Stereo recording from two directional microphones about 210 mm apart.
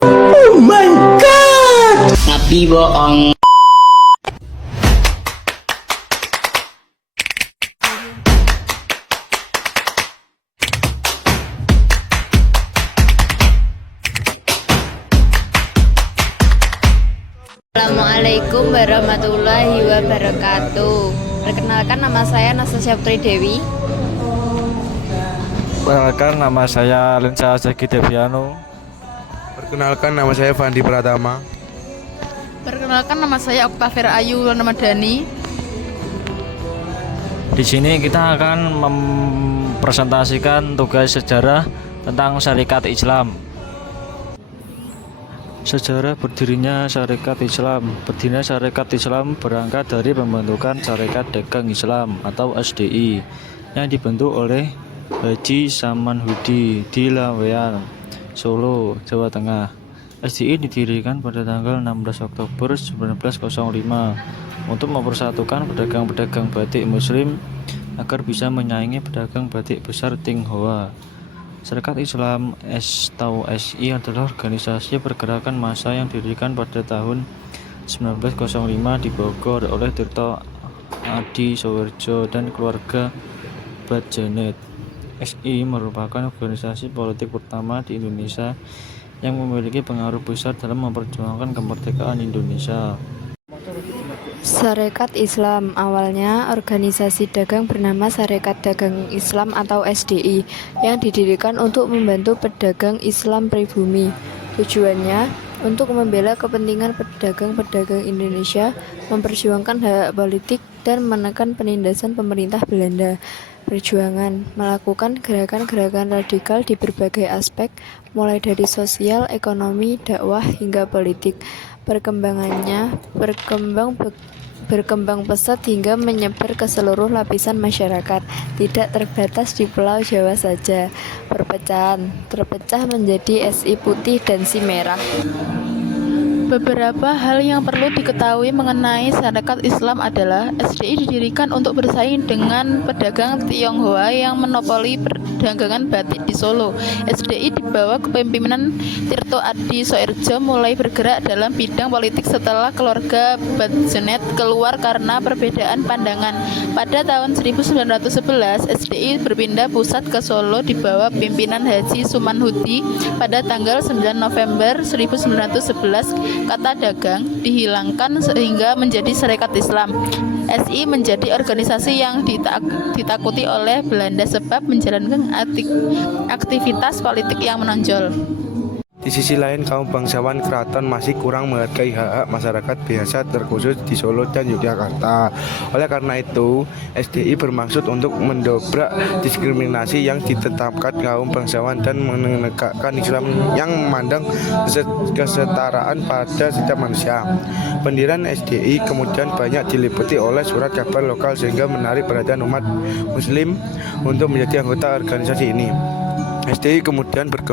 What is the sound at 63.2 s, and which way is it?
A man's voice, 35° left (ahead or behind).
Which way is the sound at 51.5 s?
40° left (ahead or behind).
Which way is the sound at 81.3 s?
30° left (ahead or behind).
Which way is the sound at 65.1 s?
35° left (ahead or behind).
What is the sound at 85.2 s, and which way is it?
Speech, 30° left (ahead or behind).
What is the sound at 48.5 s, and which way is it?
A man's voice, 40° left (ahead or behind).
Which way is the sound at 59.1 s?
35° left (ahead or behind).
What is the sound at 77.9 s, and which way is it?
Speech, 35° left (ahead or behind).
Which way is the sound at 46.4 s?
45° left (ahead or behind).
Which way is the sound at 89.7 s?
30° left (ahead or behind).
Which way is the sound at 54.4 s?
40° left (ahead or behind).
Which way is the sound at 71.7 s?
35° left (ahead or behind).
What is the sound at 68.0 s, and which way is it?
A man's voice, 35° left (ahead or behind).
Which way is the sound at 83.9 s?
30° left (ahead or behind).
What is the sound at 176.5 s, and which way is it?
Speech, 40° left (ahead or behind).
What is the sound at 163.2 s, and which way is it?
Speech, 40° left (ahead or behind).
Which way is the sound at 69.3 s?
35° left (ahead or behind).